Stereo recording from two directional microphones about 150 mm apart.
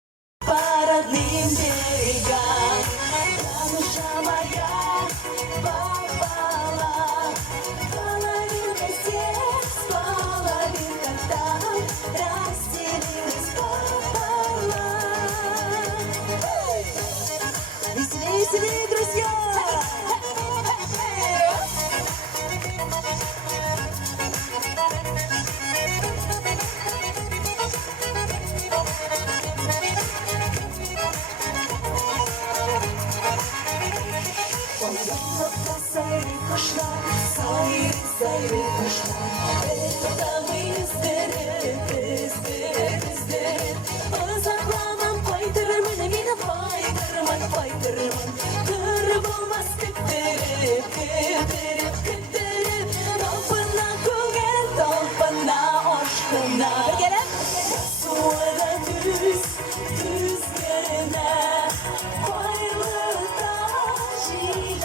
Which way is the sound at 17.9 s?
35° left (ahead or behind).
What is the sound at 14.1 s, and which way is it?
Music, 35° left (ahead or behind).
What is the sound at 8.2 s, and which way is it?
Music, 35° left (ahead or behind).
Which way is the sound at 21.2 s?
35° left (ahead or behind).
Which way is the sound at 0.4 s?
30° left (ahead or behind).